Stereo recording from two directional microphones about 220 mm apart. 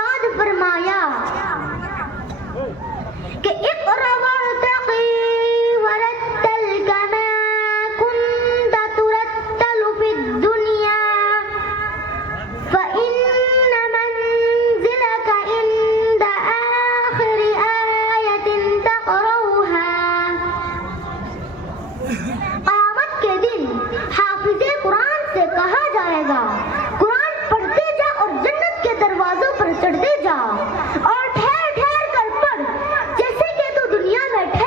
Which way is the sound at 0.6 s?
15° left (ahead or behind).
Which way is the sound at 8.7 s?
15° left (ahead or behind).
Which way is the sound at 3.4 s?
15° left (ahead or behind).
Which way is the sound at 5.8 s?
15° left (ahead or behind).